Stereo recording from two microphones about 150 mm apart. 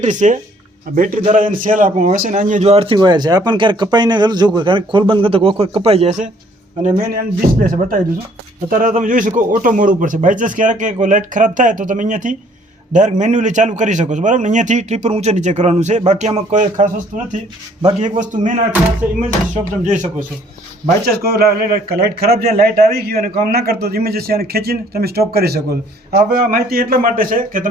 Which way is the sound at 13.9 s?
55° right (ahead or behind).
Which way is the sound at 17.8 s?
35° right (ahead or behind).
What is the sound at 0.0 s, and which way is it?
Speech, 55° right (ahead or behind).